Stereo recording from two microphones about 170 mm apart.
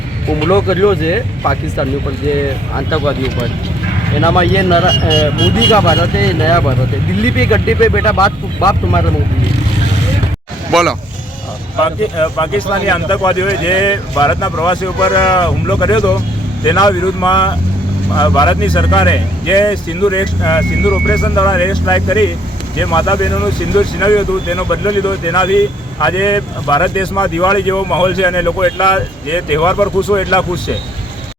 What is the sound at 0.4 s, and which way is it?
Speech, 25° left (ahead or behind).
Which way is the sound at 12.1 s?
30° left (ahead or behind).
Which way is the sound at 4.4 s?
35° left (ahead or behind).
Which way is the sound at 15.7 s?
25° left (ahead or behind).